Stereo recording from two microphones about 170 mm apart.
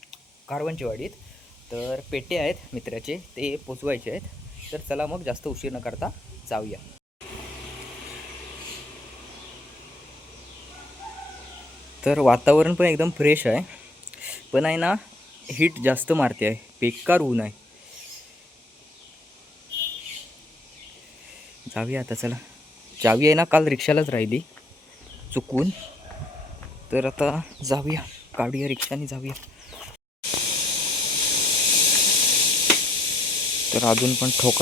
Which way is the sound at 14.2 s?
5° right (ahead or behind).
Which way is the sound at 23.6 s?
Centre (ahead or behind).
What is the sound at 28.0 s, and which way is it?
Speech, 5° right (ahead or behind).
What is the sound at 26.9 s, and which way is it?
Speech, 5° right (ahead or behind).